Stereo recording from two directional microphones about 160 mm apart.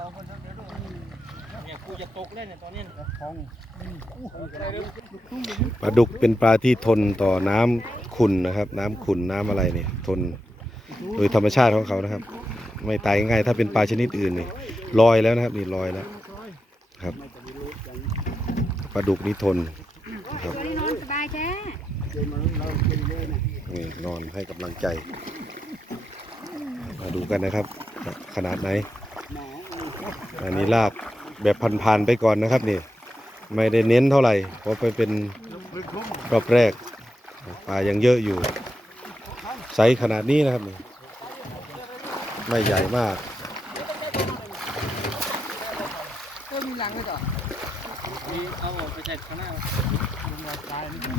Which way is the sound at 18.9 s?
Centre (ahead or behind).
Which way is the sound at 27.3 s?
5° right (ahead or behind).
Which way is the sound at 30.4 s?
Centre (ahead or behind).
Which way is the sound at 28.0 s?
Centre (ahead or behind).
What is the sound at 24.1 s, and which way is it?
Speech, centre (ahead or behind).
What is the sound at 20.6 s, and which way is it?
Boat, 45° left (ahead or behind).